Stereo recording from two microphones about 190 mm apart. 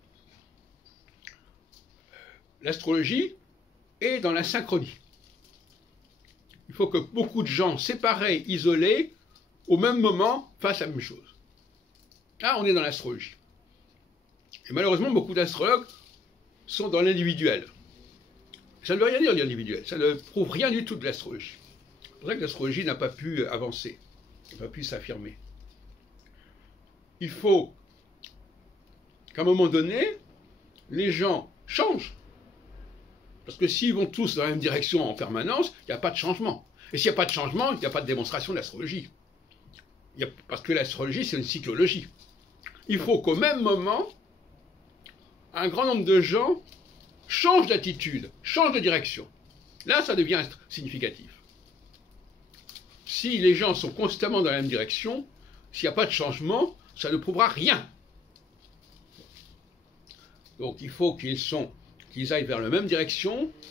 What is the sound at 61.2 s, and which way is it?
Speech, 15° right (ahead or behind).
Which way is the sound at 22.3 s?
15° right (ahead or behind).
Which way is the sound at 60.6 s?
15° left (ahead or behind).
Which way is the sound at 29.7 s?
15° right (ahead or behind).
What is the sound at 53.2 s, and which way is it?
Speech, 15° right (ahead or behind).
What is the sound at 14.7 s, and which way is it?
Speech, 15° right (ahead or behind).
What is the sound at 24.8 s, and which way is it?
Speech, 20° right (ahead or behind).